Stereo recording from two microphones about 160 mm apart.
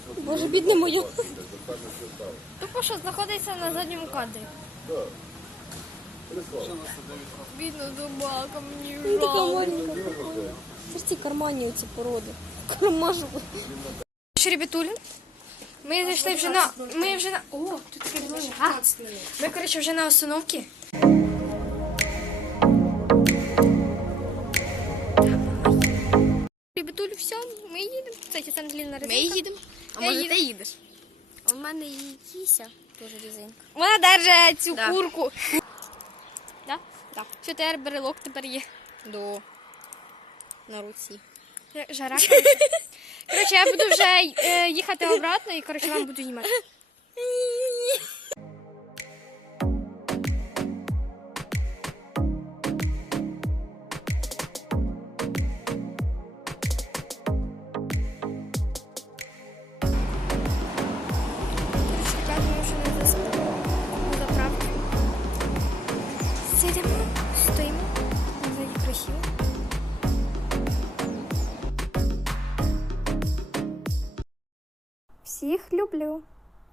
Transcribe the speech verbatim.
Боже, бідна моя. Тільки що знаходиться на задньому кадрі. Бідна собака, мені жалко. Така маленька. Це ж ці карманні ці породи. Кармажу. Ребятулі, ми зайшли вже на... Ми вже на... О, тут таке дуже. Ми, коротше, вже на остановці. Ребятулі, все, ми їдемо. Кстати, це длинна резинка. Ми їдемо. А може ти їдеш? А в мене і кися теж резинка. Вона держить цю да. курку. Да? Так. Що тепер брелок тепер є? До... На руці. Жара. Коротше, я буду вже е, їхати обратно і, коротше, вам буду знімати. Сидимо, стоїмо, взагалі красиво. Всіх люблю.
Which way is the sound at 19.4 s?
5° right (ahead or behind).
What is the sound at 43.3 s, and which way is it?
A woman's voice, 5° right (ahead or behind).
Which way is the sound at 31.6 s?
Centre (ahead or behind).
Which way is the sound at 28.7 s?
5° left (ahead or behind).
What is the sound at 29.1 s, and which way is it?
A woman's voice, 55° right (ahead or behind).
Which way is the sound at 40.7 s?
40° right (ahead or behind).